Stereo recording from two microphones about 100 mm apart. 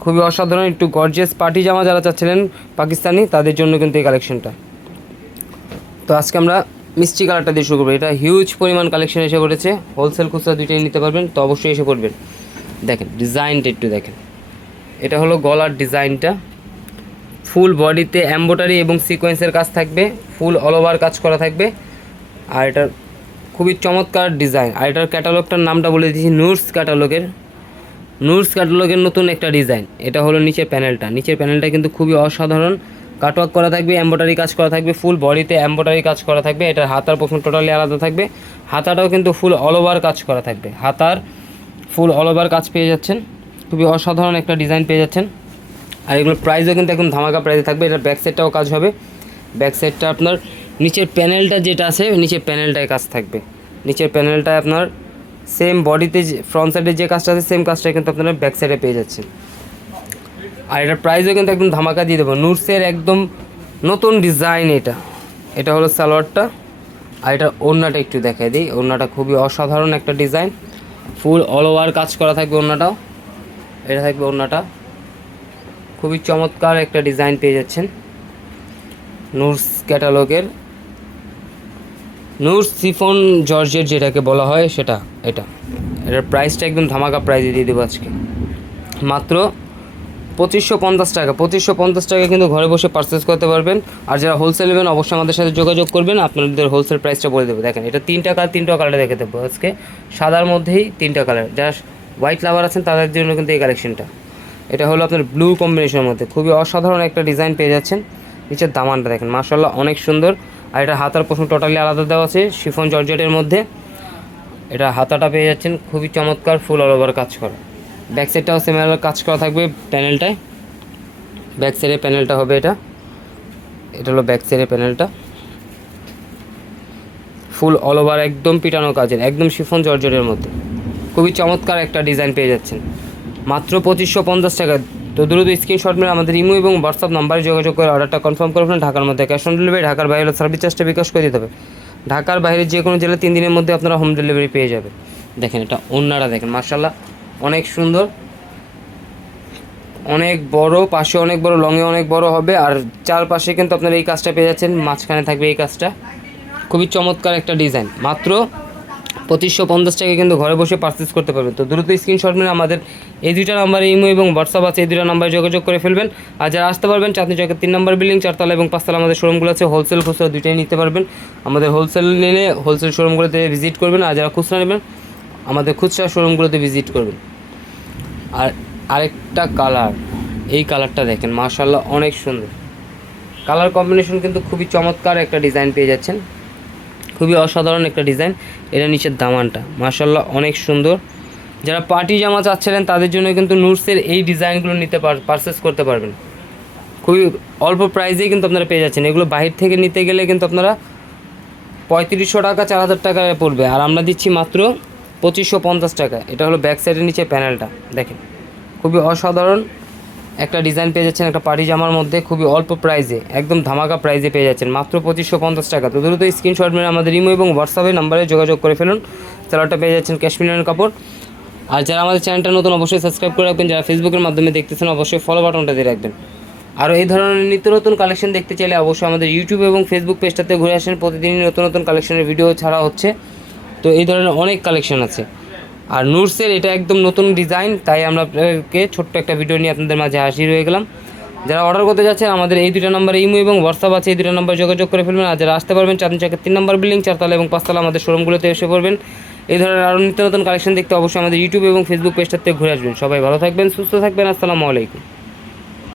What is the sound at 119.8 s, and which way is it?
Speech, 80° right.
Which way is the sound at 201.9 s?
20° right (ahead or behind).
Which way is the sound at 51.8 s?
80° right.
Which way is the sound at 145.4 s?
65° right (ahead or behind).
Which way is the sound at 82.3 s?
60° right (ahead or behind).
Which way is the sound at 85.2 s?
40° right (ahead or behind).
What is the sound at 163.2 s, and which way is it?
Speech, 15° right (ahead or behind).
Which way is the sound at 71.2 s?
90° right.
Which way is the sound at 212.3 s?
45° right (ahead or behind).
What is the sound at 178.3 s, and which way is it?
Speech, 45° right (ahead or behind).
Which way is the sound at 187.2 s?
15° right (ahead or behind).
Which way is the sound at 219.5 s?
20° right (ahead or behind).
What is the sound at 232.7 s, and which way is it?
Speech, 35° right (ahead or behind).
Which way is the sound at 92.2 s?
90° right.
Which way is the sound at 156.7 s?
70° right (ahead or behind).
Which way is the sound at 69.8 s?
30° right (ahead or behind).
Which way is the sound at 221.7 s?
70° right (ahead or behind).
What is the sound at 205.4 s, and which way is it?
A man's voice, 30° right (ahead or behind).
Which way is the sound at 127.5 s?
35° right (ahead or behind).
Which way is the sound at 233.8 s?
90° right.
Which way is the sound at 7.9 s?
25° right (ahead or behind).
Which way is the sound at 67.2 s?
40° right (ahead or behind).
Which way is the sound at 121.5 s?
50° right (ahead or behind).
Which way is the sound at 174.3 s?
15° right (ahead or behind).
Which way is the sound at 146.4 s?
35° right (ahead or behind).